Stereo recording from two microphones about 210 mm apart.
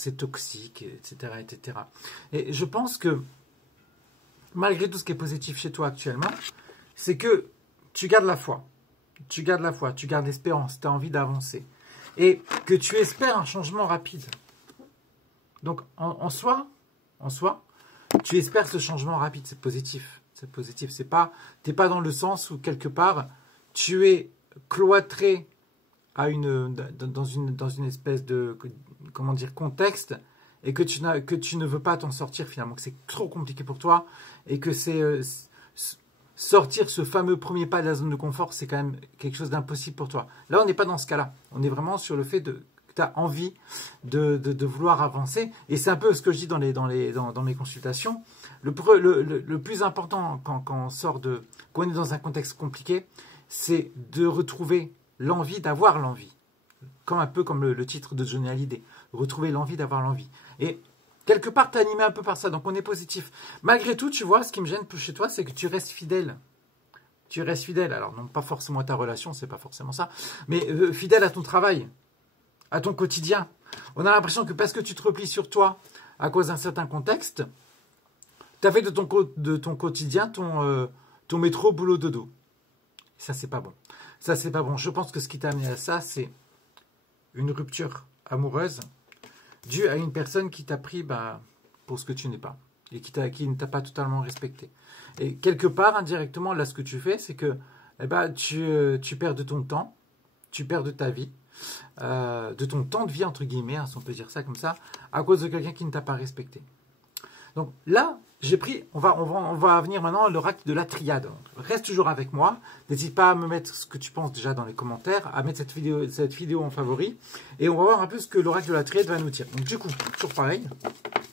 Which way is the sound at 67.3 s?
10° right (ahead or behind).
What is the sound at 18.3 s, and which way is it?
Speech, 10° right (ahead or behind).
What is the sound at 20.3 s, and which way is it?
Speech, 10° right (ahead or behind).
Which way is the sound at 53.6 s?
10° right (ahead or behind).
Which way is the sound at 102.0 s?
10° right (ahead or behind).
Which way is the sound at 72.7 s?
10° right (ahead or behind).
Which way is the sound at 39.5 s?
10° right (ahead or behind).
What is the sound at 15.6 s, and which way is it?
Speech, 10° right (ahead or behind).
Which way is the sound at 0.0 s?
10° right (ahead or behind).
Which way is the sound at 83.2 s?
10° right (ahead or behind).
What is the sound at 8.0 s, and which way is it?
Speech, 10° right (ahead or behind).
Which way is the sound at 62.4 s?
10° right (ahead or behind).